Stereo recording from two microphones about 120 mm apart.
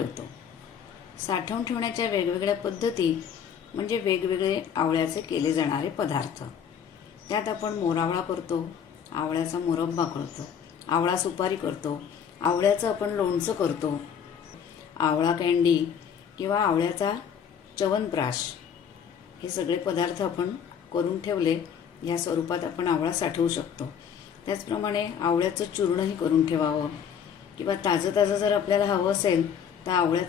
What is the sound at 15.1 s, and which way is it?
A woman's voice, 35° left (ahead or behind).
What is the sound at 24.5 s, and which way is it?
A woman's voice, 35° left (ahead or behind).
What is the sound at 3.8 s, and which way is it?
A woman's voice, 35° left (ahead or behind).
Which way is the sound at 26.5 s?
35° left (ahead or behind).